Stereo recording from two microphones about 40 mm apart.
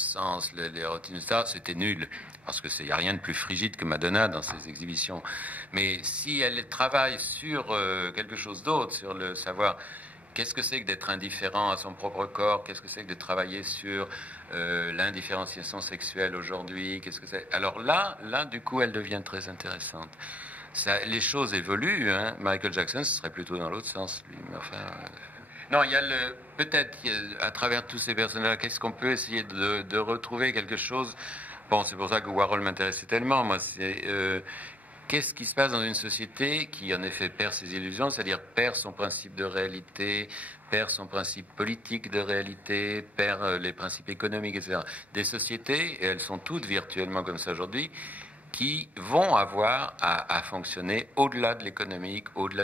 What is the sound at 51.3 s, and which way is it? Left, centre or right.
Speech, right.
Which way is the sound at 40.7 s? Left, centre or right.
Right.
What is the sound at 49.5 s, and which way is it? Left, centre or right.
Speech, right.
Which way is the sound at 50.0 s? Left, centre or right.
Right.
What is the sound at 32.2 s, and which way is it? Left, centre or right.
A man's voice, right.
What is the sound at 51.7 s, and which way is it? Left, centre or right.
Speech, right.